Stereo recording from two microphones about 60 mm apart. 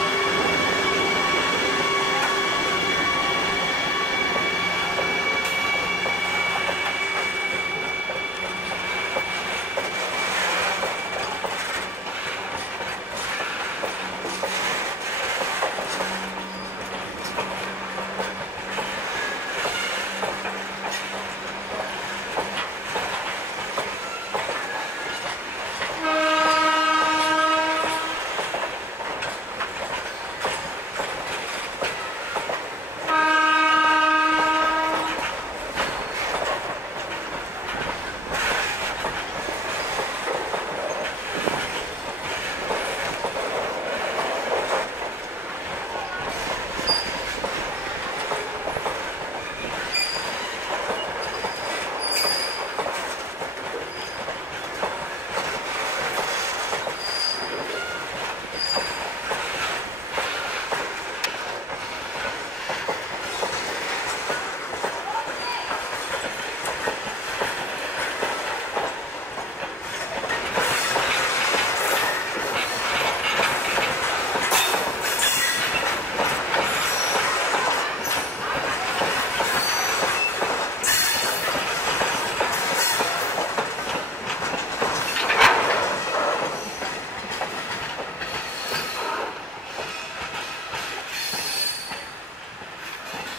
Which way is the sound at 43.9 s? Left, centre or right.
Right.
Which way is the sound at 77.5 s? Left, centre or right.
Left.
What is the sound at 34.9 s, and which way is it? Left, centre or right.
Train, right.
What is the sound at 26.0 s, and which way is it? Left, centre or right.
Train, centre.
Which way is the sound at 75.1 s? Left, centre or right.
Left.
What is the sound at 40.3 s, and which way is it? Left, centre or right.
Train, right.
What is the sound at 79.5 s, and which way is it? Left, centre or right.
Train, left.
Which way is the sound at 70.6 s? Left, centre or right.
Left.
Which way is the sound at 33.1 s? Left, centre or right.
Right.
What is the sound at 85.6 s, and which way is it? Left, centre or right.
Train, left.